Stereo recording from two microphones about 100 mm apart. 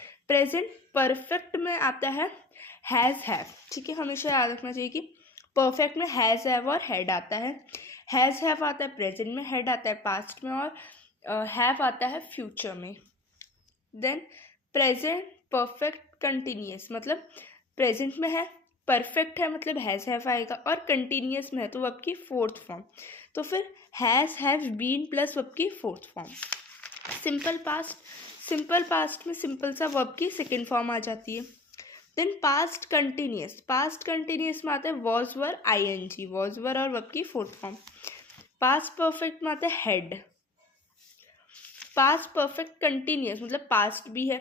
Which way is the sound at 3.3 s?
30° left (ahead or behind).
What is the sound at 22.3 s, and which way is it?
A woman's voice, 20° left (ahead or behind).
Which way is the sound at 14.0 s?
25° left (ahead or behind).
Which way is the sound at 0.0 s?
20° left (ahead or behind).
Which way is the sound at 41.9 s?
25° left (ahead or behind).